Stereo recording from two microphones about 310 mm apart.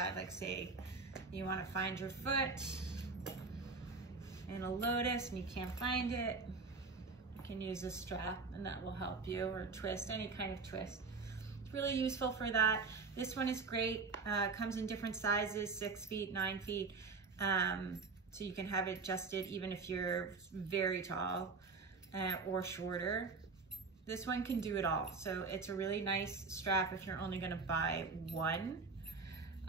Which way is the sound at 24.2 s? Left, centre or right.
Centre.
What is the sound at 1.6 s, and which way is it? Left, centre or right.
Speech, centre.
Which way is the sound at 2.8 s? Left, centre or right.
Centre.